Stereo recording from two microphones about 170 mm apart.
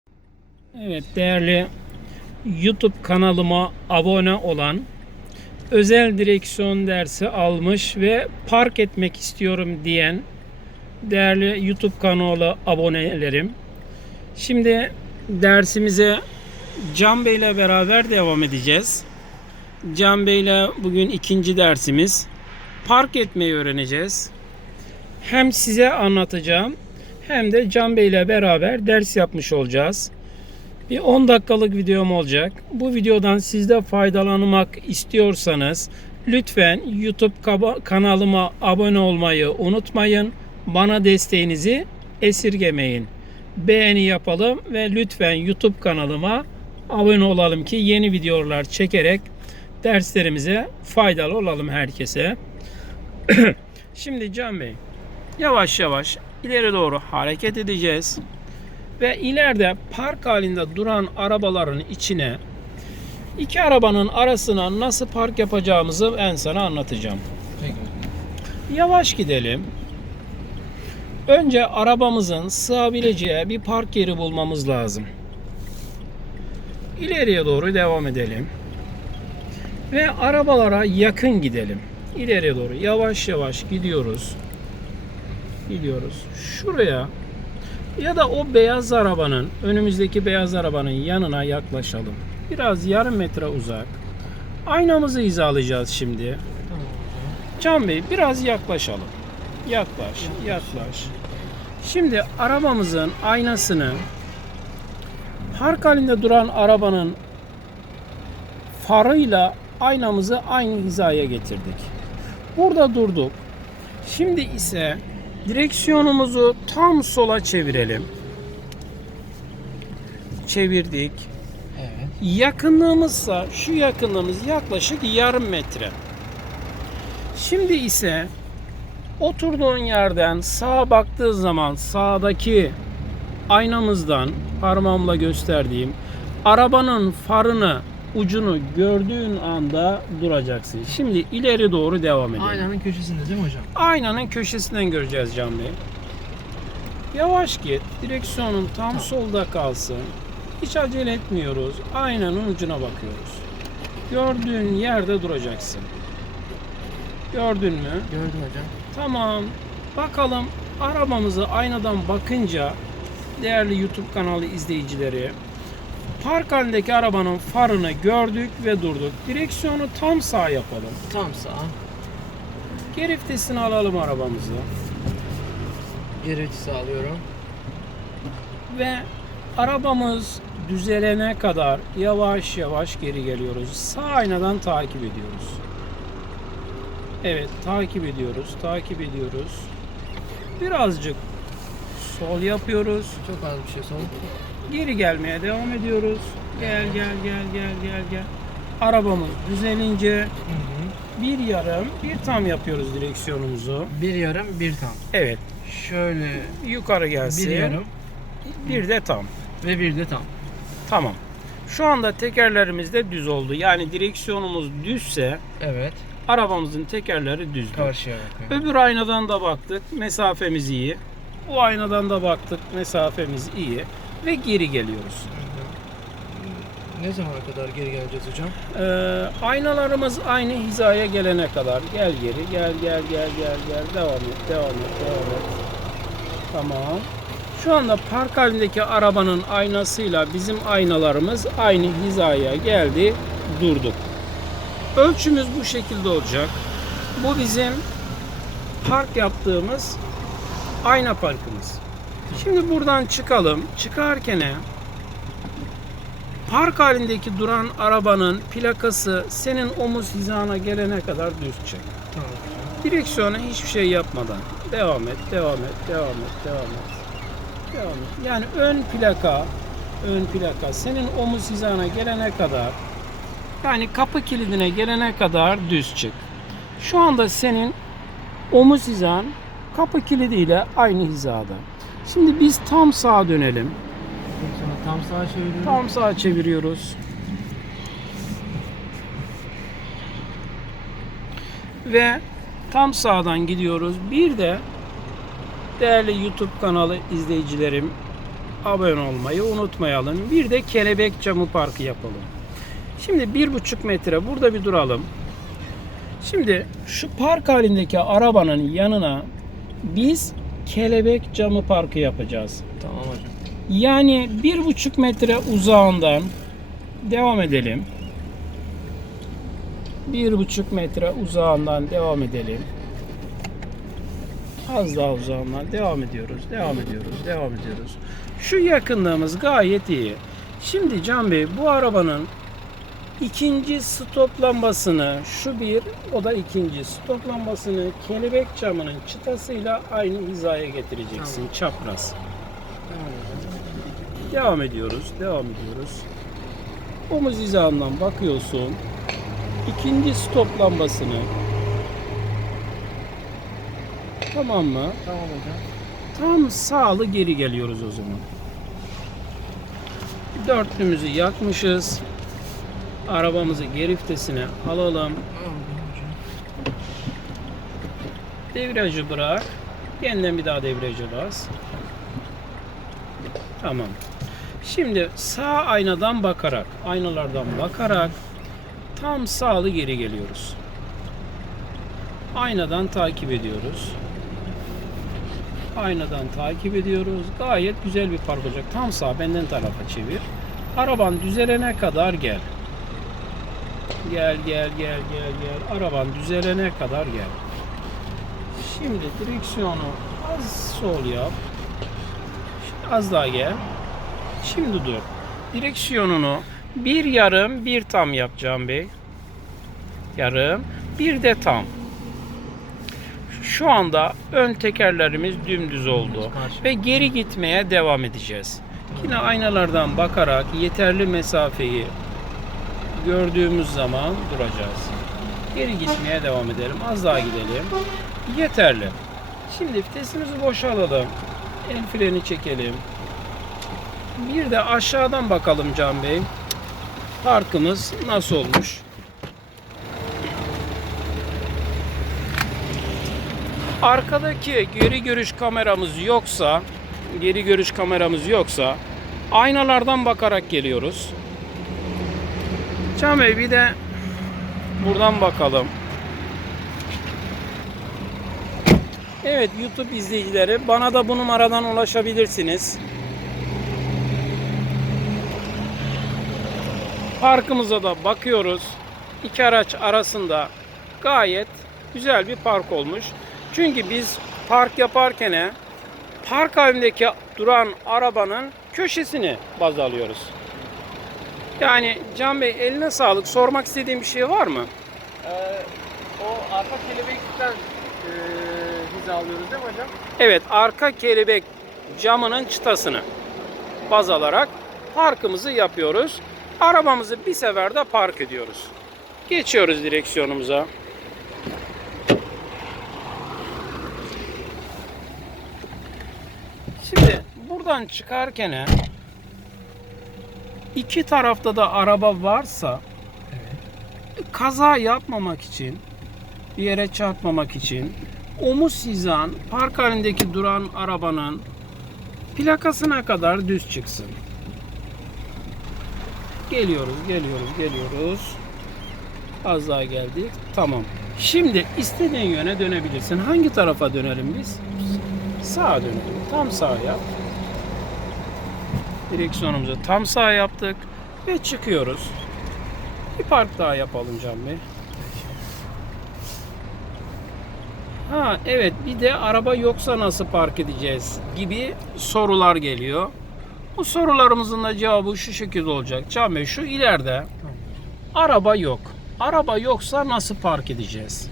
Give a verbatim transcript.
Evet, değerli YouTube kanalıma abone olan, özel direksiyon dersi almış ve park etmek istiyorum diyen değerli YouTube kanalı abonelerim. Şimdi dersimize Can Bey ile beraber devam edeceğiz. Can Bey ile bugün ikinci dersimiz. Park etmeyi öğreneceğiz. Hem size anlatacağım hem de Can Bey ile beraber ders yapmış olacağız. Bir on dakikalık videom olacak. Bu videodan siz de faydalanmak istiyorsanız lütfen YouTube kanalıma abone olmayı unutmayın. Bana desteğinizi esirgemeyin. Beğeni yapalım ve lütfen YouTube kanalıma abone olalım ki yeni videolar çekerek derslerimize faydalı olalım herkese. Şimdi Can Bey, yavaş yavaş ileri doğru hareket edeceğiz. Ve ileride park halinde duran arabaların içine iki arabanın arasına nasıl park yapacağımızı ben sana anlatacağım. Peki. Yavaş gidelim. Önce arabamızın sığabileceği bir park yeri bulmamız lazım. İleriye doğru devam edelim. Ve arabalara yakın gidelim. İleriye doğru yavaş yavaş gidiyoruz. Gidiyoruz. Şuraya ya da o beyaz arabanın, önümüzdeki beyaz arabanın yanına yaklaşalım. Biraz yarım metre uzak. Aynamızı hizalayacağız şimdi. Can Bey, biraz yaklaşalım. Yaklaş, yaklaş. Şimdi arabamızın aynasını park halinde duran arabanın farıyla aynamızı aynı hizaya getirdik. Burada durduk. Şimdi ise direksiyonumuzu tam sola çevirelim. Çevirdik. Evet. Yakınlığımızsa şu yakınlığımız yaklaşık yarım metre. Şimdi ise oturduğun yerden sağa baktığı zaman sağdaki aynamızdan parmağımla gösterdiğim arabanın farını, ucunu gördüğün anda duracaksın. Şimdi ileri doğru devam edelim. Aynanın köşesinde değil mi hocam? Aynanın köşesinden göreceğiz Can Bey. Yavaş git. Direksiyonun tam tamam. solda kalsın. Hiç acele etmiyoruz. Aynanın ucuna bakıyoruz. Gördüğün yerde duracaksın. Gördün mü? Gördüm hocam. Tamam. Bakalım arabamızı aynadan bakınca değerli YouTube kanalı izleyicileri, park halindeki arabanın farını gördük ve durduk. Direksiyonu tam sağ yapalım. Tam sağ. Geri vitesini alalım arabamızı. Geri vitesi alıyorum. Ve arabamız düzelene kadar yavaş yavaş geri geliyoruz. Sağ aynadan takip ediyoruz. Evet, takip ediyoruz. Takip ediyoruz. Birazcık sol yapıyoruz. Çok az bir şey sol. Geri gelmeye devam ediyoruz. Gel gel gel gel gel gel. Arabamız düzelince hı hı. bir yarım, bir tam yapıyoruz direksiyonumuzu. Bir yarım, bir tam. Evet. Şöyle yukarı gelsin. Bir yarım, bir de tam. Ve bir de tam. Tamam. Şu anda tekerlerimiz de düz oldu. Yani direksiyonumuz düzse evet. arabamızın tekerleri düzdür. Karşıya bakıyor. Öbür aynadan da baktık. Mesafemiz iyi. Bu aynadan da baktık. Mesafemiz iyi. Ve geri geliyoruz. Ne zamana kadar geri geleceğiz hocam? Ee, aynalarımız aynı hizaya gelene kadar. Gel geri, gel gel gel gel gel. Devam et, devam et, devam et. Tamam. Şu anda park halindeki arabanın aynasıyla bizim aynalarımız aynı hizaya geldi. Durduk. Ölçümüz bu şekilde olacak. Bu bizim park yaptığımız ayna parkımız. Şimdi buradan çıkalım. Çıkarken park halindeki duran arabanın plakası senin omuz hizana gelene kadar düz çek. Tamam. Direksiyona hiçbir şey yapmadan devam et, devam et, devam et, devam et. Devam et. Yani ön plaka, ön plaka senin omuz hizana gelene kadar, yani kapı kilidine gelene kadar düz çık. Şu anda senin omuz hizan kapı kilidiyle aynı hizada. Şimdi biz tam sağa dönelim. Tam sağa çeviriyoruz. Tam sağa çeviriyoruz. Ve tam sağdan gidiyoruz. Bir de değerli YouTube kanalı izleyicilerim, abone olmayı unutmayalım. Bir de kelebek camı parkı yapalım. Şimdi bir buçuk metre burada bir duralım. Şimdi şu park halindeki arabanın yanına biz kelebek camı parkı yapacağız. Tamam hocam. Yani bir buçuk metre uzağından devam edelim. Bir buçuk metre uzağından devam edelim. Az daha uzağından devam ediyoruz. Devam ediyoruz. Devam ediyoruz. Şu yakınlığımız gayet iyi. Şimdi Can Bey, bu arabanın ikinci stop lambasını, şu bir, o da ikinci stop lambasını kelebek camının çıtasıyla aynı hizaya getireceksin. Tamam. Çapraz. Tamam. Devam ediyoruz. Devam ediyoruz. Omuz hizandan bakıyorsun. İkinci stop lambasını. Tamam mı? Tamam hocam. Tam sağlı geri geliyoruz o zaman. Dörtlümüzü yakmışız. Arabamızı geri vitesine alalım. Devriyajı bırak. Yeniden bir daha devriyajı bas. Tamam. Şimdi sağ aynadan bakarak, aynalardan bakarak tam sağlı geri geliyoruz. Aynadan takip ediyoruz. Aynadan takip ediyoruz. Gayet güzel bir park olacak. Tam sağ, benden tarafa çevir. Araban düzelene kadar gel. Gel gel gel gel gel. Araban düzelene kadar gel. Şimdi direksiyonu az sol yap. Şimdi az daha gel. Şimdi dur. Direksiyonunu bir yarım bir tam yapacağım bey. Yarım bir de tam. Şu anda ön tekerlerimiz dümdüz oldu ve geri gitmeye devam edeceğiz. Yine aynalardan bakarak yeterli mesafeyi gördüğümüz zaman duracağız. Geri gitmeye devam edelim. Az daha gidelim. Yeterli. Şimdi vitesimizi boşaltalım. El freni çekelim. Bir de aşağıdan bakalım Can Bey. Parkımız nasıl olmuş? Arkadaki geri görüş kameramız yoksa, geri görüş kameramız yoksa aynalardan bakarak geliyoruz. Can Bey, bir de buradan bakalım. Evet YouTube izleyicileri, bana da bu numaradan ulaşabilirsiniz. Parkımıza da bakıyoruz. İki araç arasında gayet güzel bir park olmuş. Çünkü biz park yaparken park halindeki duran arabanın köşesini baz alıyoruz. Yani Can Bey, eline sağlık. Sormak istediğim bir şey var mı? Ee, o arka kelebekten e, hiza alıyoruz değil mi hocam? Evet, arka kelebek camının çıtasını baz alarak parkımızı yapıyoruz. Arabamızı bir seferde park ediyoruz. Geçiyoruz direksiyonumuza. Şimdi buradan çıkarken iki tarafta da araba varsa, evet, kaza yapmamak için, bir yere çarpmamak için omuz hizan park halindeki duran arabanın plakasına kadar düz çıksın. Geliyoruz, geliyoruz, geliyoruz. Az daha geldik. Tamam. Şimdi istediğin yöne dönebilirsin. Hangi tarafa dönelim biz? Sağa dönelim. Tam sağa yap. Direksiyonumuzu tam sağa yaptık ve çıkıyoruz. Bir park daha yapalım Can Bey. Ha evet, bir de araba yoksa nasıl park edeceğiz gibi sorular geliyor. Bu sorularımızın da cevabı şu şekilde olacak. Can Bey, şu ileride araba yok. Araba yoksa nasıl park edeceğiz?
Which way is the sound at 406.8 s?
10° left (ahead or behind).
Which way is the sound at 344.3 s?
15° right (ahead or behind).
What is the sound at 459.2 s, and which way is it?
Speech, 20° left (ahead or behind).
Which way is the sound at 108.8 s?
15° right (ahead or behind).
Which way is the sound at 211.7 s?
15° left (ahead or behind).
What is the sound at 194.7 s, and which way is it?
Speech, 5° left (ahead or behind).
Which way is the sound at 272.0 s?
20° right (ahead or behind).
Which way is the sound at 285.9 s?
5° right (ahead or behind).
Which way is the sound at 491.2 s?
15° left (ahead or behind).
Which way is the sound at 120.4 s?
15° left (ahead or behind).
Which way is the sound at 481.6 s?
5° left (ahead or behind).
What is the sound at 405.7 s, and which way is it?
Speech, 25° left (ahead or behind).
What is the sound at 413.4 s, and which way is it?
Speech, 10° left (ahead or behind).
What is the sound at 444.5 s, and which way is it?
Speech, 5° left (ahead or behind).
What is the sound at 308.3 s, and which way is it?
Speech, 10° right (ahead or behind).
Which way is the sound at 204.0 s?
85° left.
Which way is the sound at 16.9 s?
45° left (ahead or behind).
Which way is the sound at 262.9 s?
5° left (ahead or behind).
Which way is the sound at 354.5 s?
20° right (ahead or behind).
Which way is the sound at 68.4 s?
5° right (ahead or behind).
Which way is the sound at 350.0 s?
30° right (ahead or behind).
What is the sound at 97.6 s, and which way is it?
Speech, 5° left (ahead or behind).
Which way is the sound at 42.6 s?
5° right (ahead or behind).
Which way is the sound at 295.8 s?
5° right (ahead or behind).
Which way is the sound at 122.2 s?
5° left (ahead or behind).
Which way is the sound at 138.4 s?
20° left (ahead or behind).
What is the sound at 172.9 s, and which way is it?
Speech, 5° right (ahead or behind).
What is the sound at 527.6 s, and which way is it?
Speech, 20° right (ahead or behind).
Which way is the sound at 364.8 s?
Centre (ahead or behind).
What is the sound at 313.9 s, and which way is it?
Speech, 40° right (ahead or behind).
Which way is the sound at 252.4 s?
15° left (ahead or behind).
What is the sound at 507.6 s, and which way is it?
Speech, centre (ahead or behind).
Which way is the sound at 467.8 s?
10° left (ahead or behind).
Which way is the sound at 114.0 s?
5° right (ahead or behind).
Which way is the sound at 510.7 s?
5° left (ahead or behind).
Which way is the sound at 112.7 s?
20° right (ahead or behind).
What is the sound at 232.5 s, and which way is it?
Speech, 15° right (ahead or behind).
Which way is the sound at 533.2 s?
20° right (ahead or behind).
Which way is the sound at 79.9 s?
10° right (ahead or behind).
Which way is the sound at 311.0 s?
40° right (ahead or behind).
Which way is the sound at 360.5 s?
Centre (ahead or behind).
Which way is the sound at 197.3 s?
Centre (ahead or behind).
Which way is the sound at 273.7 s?
5° right (ahead or behind).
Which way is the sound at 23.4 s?
30° left (ahead or behind).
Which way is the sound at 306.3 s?
10° left (ahead or behind).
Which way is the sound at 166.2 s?
Centre (ahead or behind).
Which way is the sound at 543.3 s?
15° right (ahead or behind).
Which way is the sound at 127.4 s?
15° left (ahead or behind).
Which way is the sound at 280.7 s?
20° right (ahead or behind).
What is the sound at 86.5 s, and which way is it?
Speech, centre (ahead or behind).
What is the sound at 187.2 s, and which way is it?
Speech, centre (ahead or behind).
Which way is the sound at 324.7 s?
10° left (ahead or behind).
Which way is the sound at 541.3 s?
15° right (ahead or behind).